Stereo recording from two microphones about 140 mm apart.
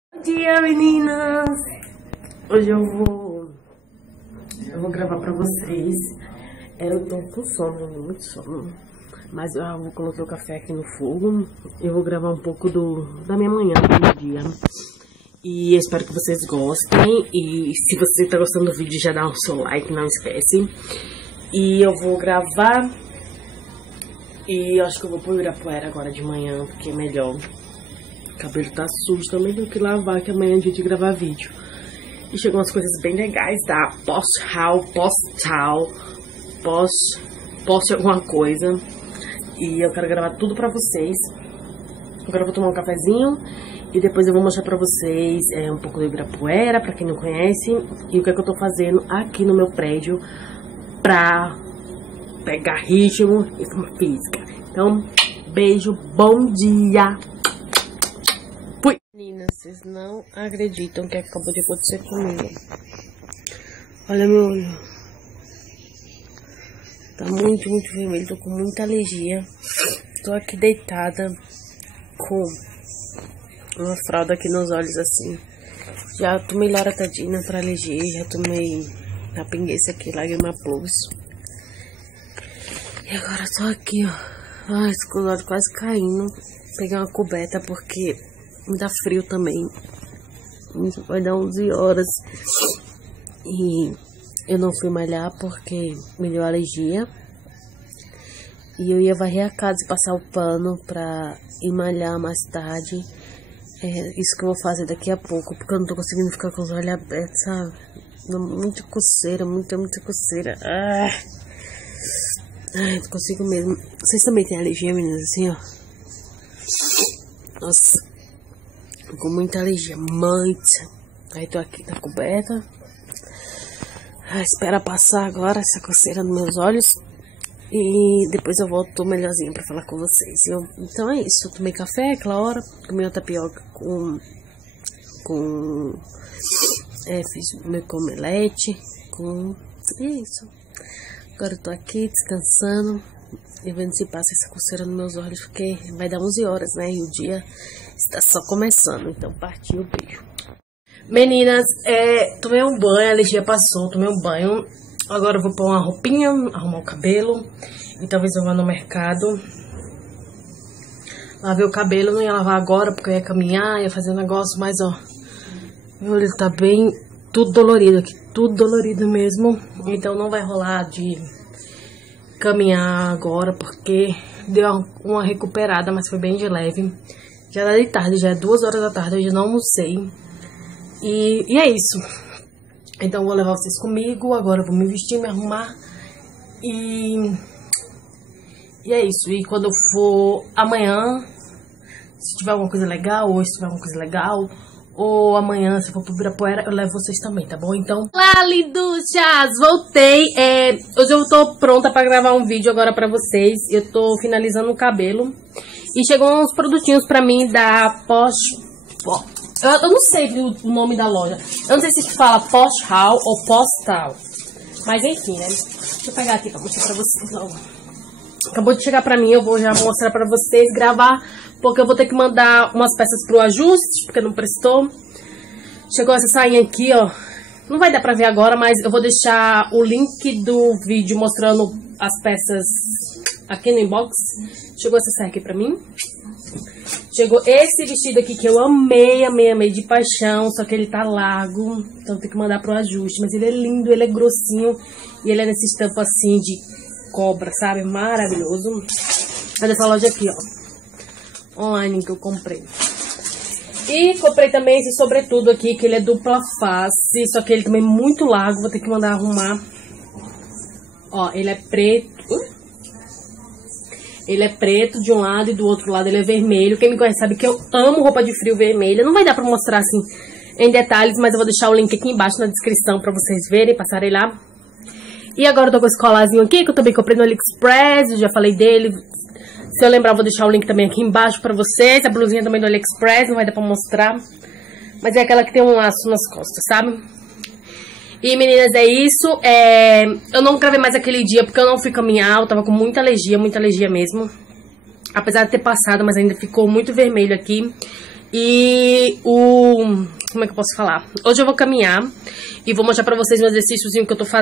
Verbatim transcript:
Bom dia, meninas! Hoje eu vou eu vou gravar pra vocês. Eu tô com sono, muito sono, mas eu vou colocar o café aqui no fogo. Eu vou gravar um pouco do, da minha manhã, do meu dia. E eu espero que vocês gostem. E se você tá gostando do vídeo, já dá o seu like, não esquece. E eu vou gravar. E eu acho que eu vou pro Ibirapuera agora de manhã, porque é melhor. O cabelo tá sujo, também tenho que lavar, que amanhã é dia de gravar vídeo. E chegou umas coisas bem legais da Postal, Postal, Post, Post alguma coisa. E eu quero gravar tudo pra vocês. Agora eu vou tomar um cafezinho e depois eu vou mostrar pra vocês é, um pouco do Ibirapuera, pra quem não conhece. E o que é que eu tô fazendo aqui no meu prédio pra pegar ritmo e forma física. Então, beijo, bom dia! Fui! Meninas, vocês não acreditam o que acabou de acontecer comigo. Olha meu olho. Tá muito, muito vermelho. Tô com muita alergia. Tô aqui deitada com uma fralda aqui nos olhos assim. Já tomei loratadina pra alergia. Já tomei na pingueça aqui, lágrima plus. E agora tô aqui, ó. Ai, esse olho quase caindo. Peguei uma coberta porque me dá frio também. Vai dar onze horas. E eu não fui malhar porque me deu alergia. E eu ia varrer a casa e passar o pano pra ir malhar mais tarde. É isso que eu vou fazer daqui a pouco, porque eu não tô conseguindo ficar com os olhos abertos, sabe? Muita coceira, muita, muita coceira. Ah. Ai, não consigo mesmo. Vocês também têm alergia, meninas? Assim, ó. Nossa. Tô com muita alergia. Muita. Aí tô aqui na coberta. Ah, espera passar agora essa coceira nos meus olhos. E depois eu volto melhorzinha pra falar com vocês. Eu, então é isso. Eu tomei café aquela hora. Comi uma tapioca com... Com... É, fiz meu omelete. Com... É isso. Agora eu tô aqui descansando e vendo se passa essa coceira nos meus olhos, porque vai dar onze horas, né? E o dia está só começando, então partiu o beijo. Meninas, é, tomei um banho, a alergia passou, tomei um banho. Agora eu vou pôr uma roupinha, arrumar o cabelo e talvez eu vá no mercado. Lavei o cabelo, não ia lavar agora porque eu ia caminhar, ia fazer um negócio, mas ó, meu olho tá bem... Tudo dolorido aqui, tudo dolorido mesmo. Então não vai rolar de caminhar agora, porque deu uma recuperada, mas foi bem de leve. Já era de tarde, já é duas horas da tarde, eu já não almocei. E, e é isso. Então eu vou levar vocês comigo, agora eu vou me vestir, me arrumar. E, e é isso. E quando eu for amanhã, se tiver alguma coisa legal, ou se tiver alguma coisa legal, ou amanhã, se eu for pro Ibirapuera, eu levo vocês também, tá bom? Então, olá, linduchas! Voltei! É, hoje eu tô pronta pra gravar um vídeo agora pra vocês. Eu tô finalizando o cabelo. E chegou uns produtinhos pra mim da Posh... Eu, eu não sei o, o nome da loja. Eu não sei se fala Postal ou Postal. Mas enfim, né? Deixa eu pegar aqui pra mostrar pra vocês logo. Acabou de chegar pra mim, eu vou já mostrar pra vocês, gravar, porque eu vou ter que mandar umas peças pro ajuste, porque não prestou. Chegou essa sainha aqui, ó. Não vai dar pra ver agora, mas eu vou deixar o link do vídeo mostrando as peças aqui no inbox. Chegou essa saia aqui pra mim. Chegou esse vestido aqui que eu amei, amei, amei de paixão, só que ele tá largo, então tem que mandar pro ajuste. Mas ele é lindo, ele é grossinho e ele é nesse estampo assim de cobra, sabe? Maravilhoso. É dessa loja aqui, ó. Online que eu comprei. E comprei também esse sobretudo aqui, que ele é dupla face, só que ele também é muito largo, vou ter que mandar arrumar. Ó, ele é preto. Ele é preto de um lado e do outro lado ele é vermelho. Quem me conhece sabe que eu amo roupa de frio vermelha. Não vai dar pra mostrar assim em detalhes, mas eu vou deixar o link aqui embaixo na descrição pra vocês verem, passarem lá. E agora eu tô com esse colarzinho aqui, que eu também comprei no AliExpress, eu já falei dele. Se eu lembrar, eu vou deixar o link também aqui embaixo pra vocês. A blusinha também do AliExpress, não vai dar pra mostrar. Mas é aquela que tem um laço nas costas, sabe? E meninas, é isso. É... Eu não gravei mais aquele dia porque eu não fui caminhar. Eu tava com muita alergia, muita alergia mesmo. Apesar de ter passado, mas ainda ficou muito vermelho aqui. E o... Como é que eu posso falar? Hoje eu vou caminhar e vou mostrar pra vocês um exercíciozinho que eu tô fazendo.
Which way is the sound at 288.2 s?
Centre (ahead or behind).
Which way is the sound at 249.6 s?
Centre (ahead or behind).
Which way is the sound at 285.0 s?
10° right (ahead or behind).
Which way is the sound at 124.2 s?
5° left (ahead or behind).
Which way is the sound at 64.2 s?
Centre (ahead or behind).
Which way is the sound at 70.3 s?
5° right (ahead or behind).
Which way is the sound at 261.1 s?
5° left (ahead or behind).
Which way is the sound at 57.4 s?
5° right (ahead or behind).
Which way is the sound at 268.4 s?
15° left (ahead or behind).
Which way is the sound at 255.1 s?
5° left (ahead or behind).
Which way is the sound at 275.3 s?
5° left (ahead or behind).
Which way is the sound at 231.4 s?
10° right (ahead or behind).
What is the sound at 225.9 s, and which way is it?
Speech, 5° right (ahead or behind).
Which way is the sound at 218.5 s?
15° left (ahead or behind).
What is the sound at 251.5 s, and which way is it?
Speech, 10° right (ahead or behind).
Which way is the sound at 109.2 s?
10° left (ahead or behind).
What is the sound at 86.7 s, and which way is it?
Speech, 10° right (ahead or behind).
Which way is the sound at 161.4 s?
Centre (ahead or behind).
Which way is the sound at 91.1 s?
15° left (ahead or behind).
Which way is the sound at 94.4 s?
10° left (ahead or behind).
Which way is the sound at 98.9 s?
15° left (ahead or behind).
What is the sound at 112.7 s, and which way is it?
A woman's voice, 15° left (ahead or behind).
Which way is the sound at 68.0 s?
10° left (ahead or behind).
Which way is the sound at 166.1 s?
10° right (ahead or behind).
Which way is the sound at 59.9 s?
5° left (ahead or behind).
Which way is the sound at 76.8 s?
25° right (ahead or behind).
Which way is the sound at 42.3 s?
Centre (ahead or behind).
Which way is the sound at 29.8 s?
5° right (ahead or behind).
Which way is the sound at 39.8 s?
10° left (ahead or behind).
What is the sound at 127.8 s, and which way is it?
Speech, 10° left (ahead or behind).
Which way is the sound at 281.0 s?
5° left (ahead or behind).